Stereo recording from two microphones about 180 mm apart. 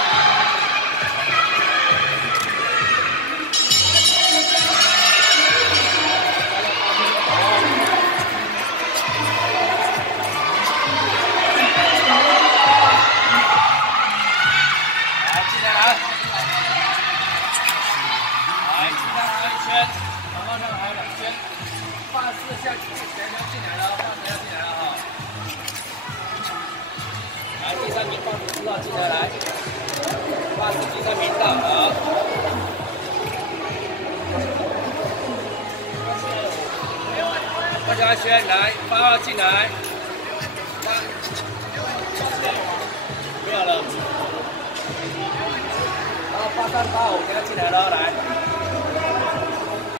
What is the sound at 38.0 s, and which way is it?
Speech, 65° left (ahead or behind).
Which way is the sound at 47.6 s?
15° left (ahead or behind).